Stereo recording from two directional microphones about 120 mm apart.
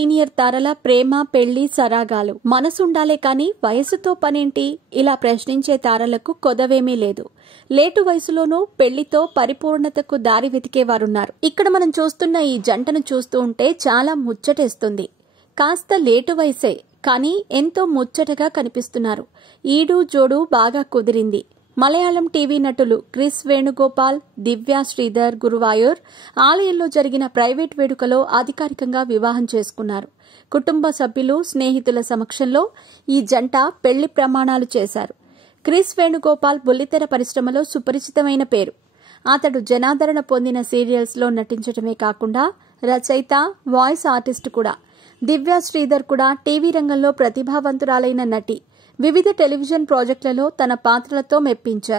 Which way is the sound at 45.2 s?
30° right (ahead or behind).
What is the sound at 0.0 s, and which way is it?
Speech, 45° right (ahead or behind).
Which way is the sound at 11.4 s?
35° right (ahead or behind).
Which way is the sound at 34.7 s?
45° right (ahead or behind).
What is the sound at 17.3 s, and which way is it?
A woman's voice, 40° right (ahead or behind).